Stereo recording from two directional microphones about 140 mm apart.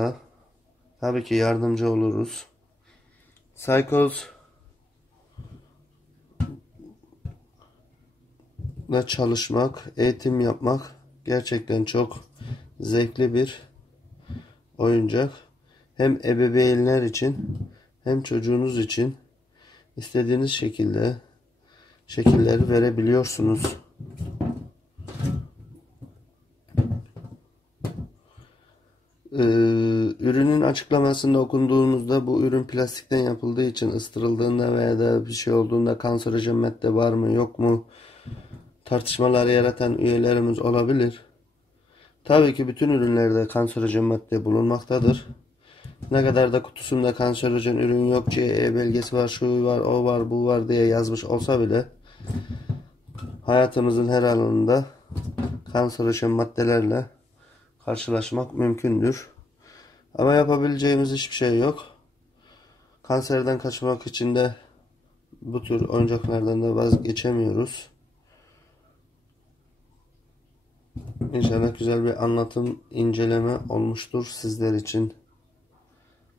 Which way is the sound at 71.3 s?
35° left (ahead or behind).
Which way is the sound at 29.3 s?
35° left (ahead or behind).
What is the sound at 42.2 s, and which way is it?
Speech, 40° left (ahead or behind).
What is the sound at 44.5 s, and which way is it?
Speech, 30° left (ahead or behind).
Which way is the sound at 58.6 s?
20° left (ahead or behind).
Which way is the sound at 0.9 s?
Centre (ahead or behind).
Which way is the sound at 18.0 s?
35° left (ahead or behind).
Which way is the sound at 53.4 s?
35° left (ahead or behind).